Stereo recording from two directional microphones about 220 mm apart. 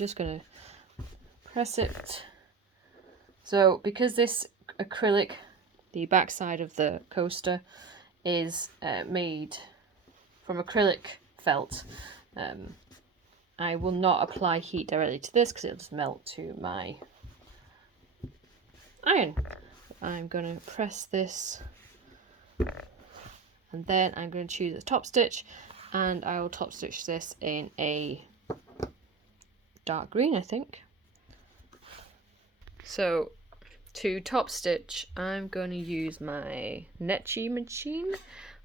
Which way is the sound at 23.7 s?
35° right (ahead or behind).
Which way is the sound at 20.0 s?
35° right (ahead or behind).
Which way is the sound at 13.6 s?
30° right (ahead or behind).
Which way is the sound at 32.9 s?
Centre (ahead or behind).